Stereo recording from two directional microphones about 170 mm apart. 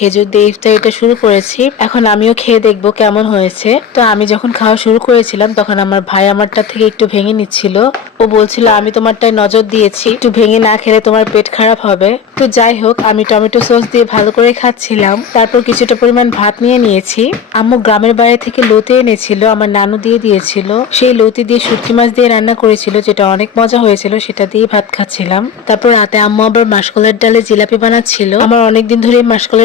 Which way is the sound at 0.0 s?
40° left (ahead or behind).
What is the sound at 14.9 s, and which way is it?
Speech, 40° left (ahead or behind).